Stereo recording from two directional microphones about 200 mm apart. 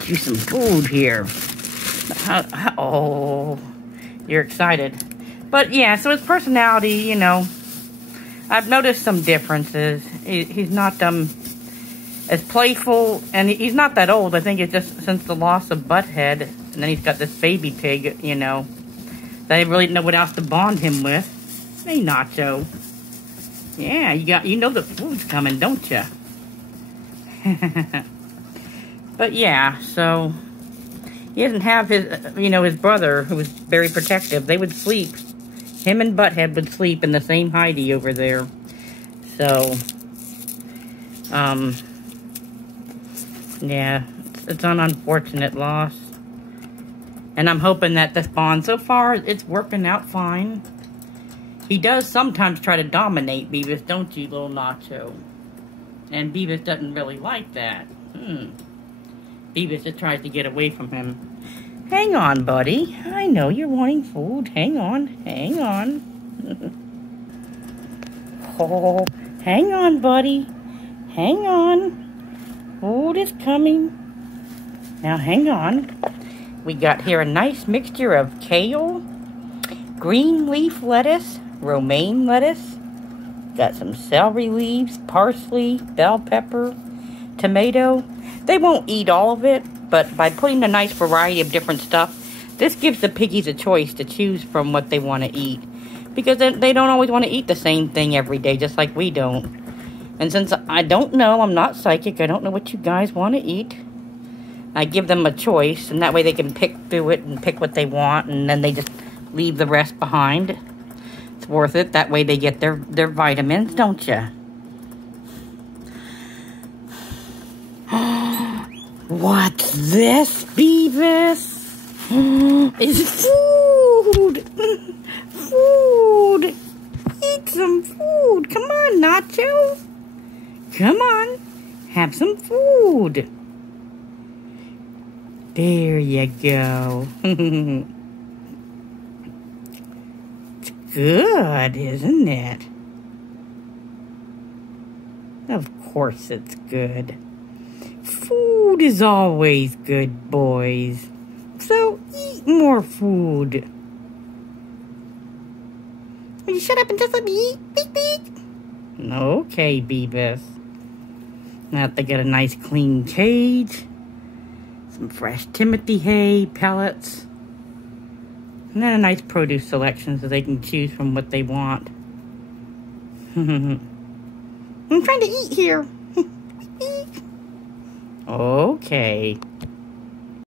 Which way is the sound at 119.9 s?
5° left (ahead or behind).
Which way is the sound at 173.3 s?
15° left (ahead or behind).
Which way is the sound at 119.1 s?
5° left (ahead or behind).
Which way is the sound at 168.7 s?
15° left (ahead or behind).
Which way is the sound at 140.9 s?
20° left (ahead or behind).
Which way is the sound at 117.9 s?
Centre (ahead or behind).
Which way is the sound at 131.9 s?
15° left (ahead or behind).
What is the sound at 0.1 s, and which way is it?
Speech, 10° left (ahead or behind).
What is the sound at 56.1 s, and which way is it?
Speech, 25° left (ahead or behind).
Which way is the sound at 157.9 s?
15° left (ahead or behind).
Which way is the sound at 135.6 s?
15° left (ahead or behind).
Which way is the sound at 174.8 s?
15° left (ahead or behind).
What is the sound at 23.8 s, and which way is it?
Speech, 15° left (ahead or behind).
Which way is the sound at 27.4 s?
15° left (ahead or behind).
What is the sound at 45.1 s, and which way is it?
Speech, 10° left (ahead or behind).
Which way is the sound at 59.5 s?
30° left (ahead or behind).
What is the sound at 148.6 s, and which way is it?
Speech, 15° left (ahead or behind).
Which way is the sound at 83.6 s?
Centre (ahead or behind).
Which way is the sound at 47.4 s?
10° left (ahead or behind).